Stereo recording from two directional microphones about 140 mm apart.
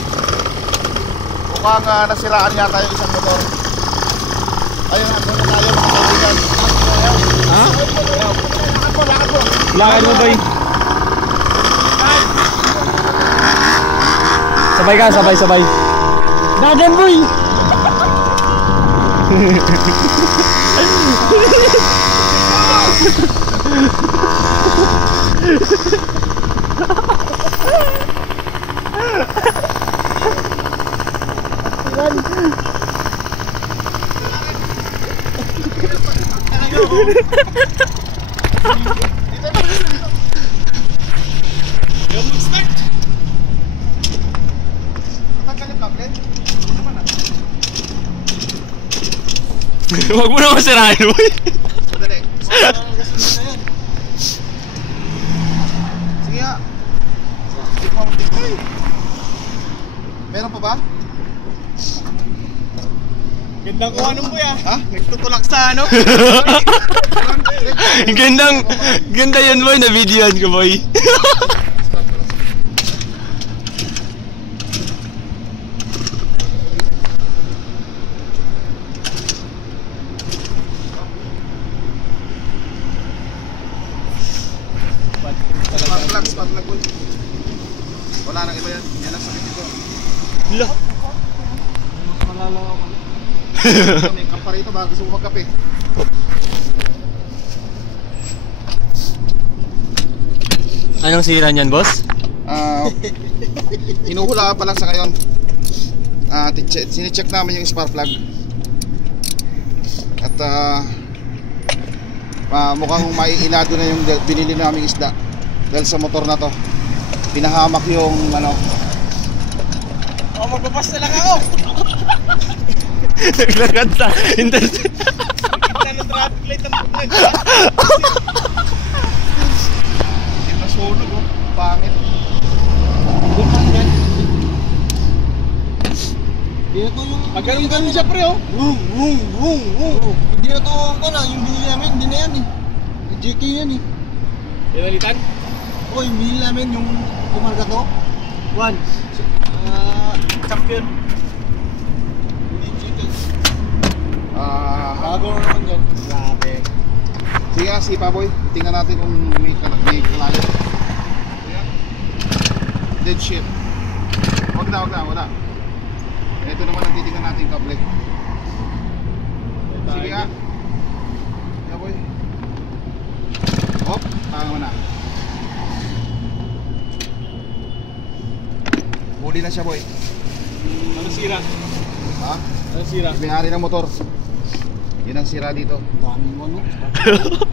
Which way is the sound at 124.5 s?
5° left (ahead or behind).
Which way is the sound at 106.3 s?
30° right (ahead or behind).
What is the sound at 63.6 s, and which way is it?
Speech, 30° right (ahead or behind).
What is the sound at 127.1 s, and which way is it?
Speech, 25° left (ahead or behind).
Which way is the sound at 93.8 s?
20° left (ahead or behind).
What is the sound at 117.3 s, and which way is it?
Speech, 45° right (ahead or behind).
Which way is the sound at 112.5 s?
30° right (ahead or behind).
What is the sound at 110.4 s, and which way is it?
Speech, 35° right (ahead or behind).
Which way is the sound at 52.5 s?
10° left (ahead or behind).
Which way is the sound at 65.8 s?
5° left (ahead or behind).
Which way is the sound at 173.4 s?
10° right (ahead or behind).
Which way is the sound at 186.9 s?
10° left (ahead or behind).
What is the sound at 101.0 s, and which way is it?
Speech, 35° left (ahead or behind).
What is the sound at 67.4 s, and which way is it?
Speech, 15° left (ahead or behind).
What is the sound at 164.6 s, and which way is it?
Speech, 15° right (ahead or behind).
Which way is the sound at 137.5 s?
30° left (ahead or behind).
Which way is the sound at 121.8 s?
65° left (ahead or behind).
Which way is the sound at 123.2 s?
15° left (ahead or behind).